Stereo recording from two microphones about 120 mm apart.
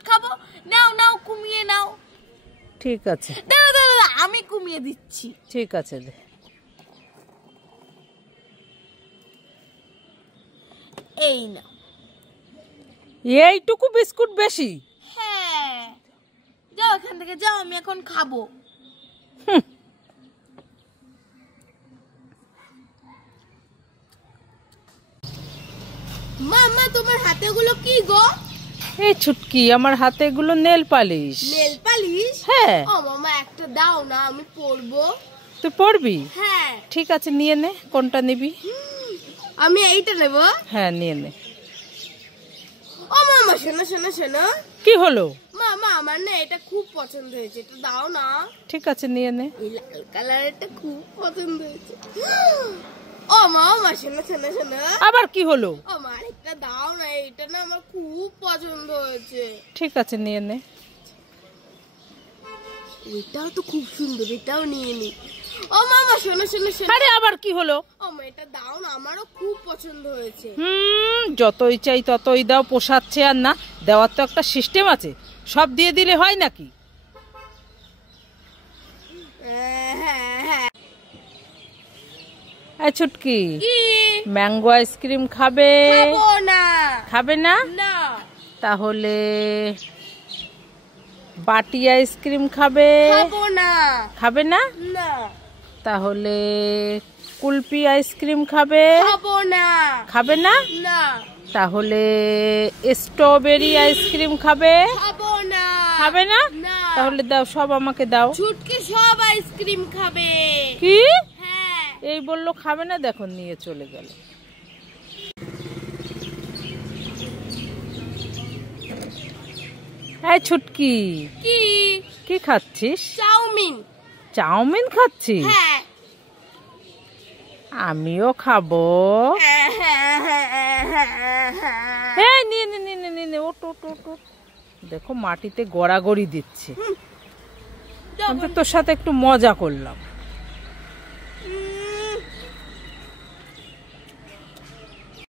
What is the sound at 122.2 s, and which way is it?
Speech, 10° right (ahead or behind).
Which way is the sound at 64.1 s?
50° left (ahead or behind).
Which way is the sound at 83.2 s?
5° left (ahead or behind).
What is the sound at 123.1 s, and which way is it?
Speech, 55° left (ahead or behind).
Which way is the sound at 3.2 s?
90° left.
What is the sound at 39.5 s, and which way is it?
A woman's voice, 40° left (ahead or behind).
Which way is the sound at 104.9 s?
55° left (ahead or behind).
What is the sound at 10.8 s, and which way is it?
Babbling, 35° left (ahead or behind).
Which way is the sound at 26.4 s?
45° left (ahead or behind).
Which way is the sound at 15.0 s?
45° left (ahead or behind).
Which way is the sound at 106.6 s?
50° left (ahead or behind).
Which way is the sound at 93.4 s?
40° left (ahead or behind).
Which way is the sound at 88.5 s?
5° right (ahead or behind).